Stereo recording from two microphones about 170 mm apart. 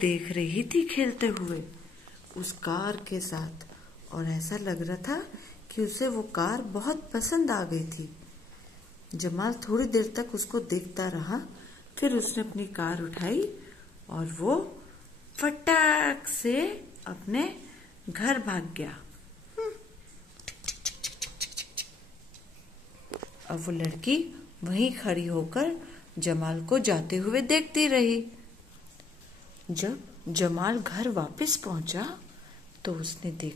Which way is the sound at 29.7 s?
20° right (ahead or behind).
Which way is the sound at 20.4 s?
5° left (ahead or behind).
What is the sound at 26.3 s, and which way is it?
Speech, centre (ahead or behind).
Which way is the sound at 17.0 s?
10° left (ahead or behind).